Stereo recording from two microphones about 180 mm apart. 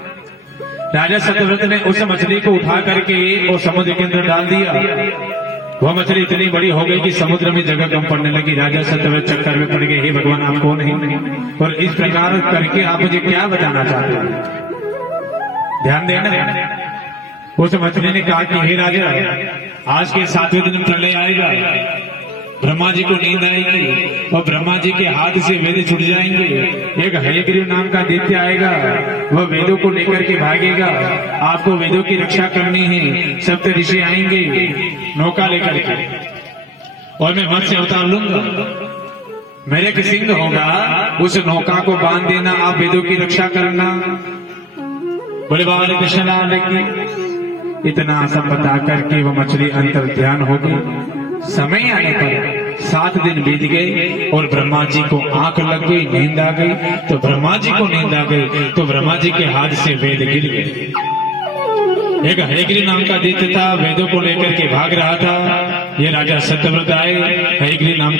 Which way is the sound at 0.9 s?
20° right (ahead or behind).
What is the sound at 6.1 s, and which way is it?
A man's voice, 20° right (ahead or behind).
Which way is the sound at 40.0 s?
20° right (ahead or behind).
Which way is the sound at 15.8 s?
20° right (ahead or behind).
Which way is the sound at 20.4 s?
40° right (ahead or behind).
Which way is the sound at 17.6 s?
20° right (ahead or behind).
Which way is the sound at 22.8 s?
Centre (ahead or behind).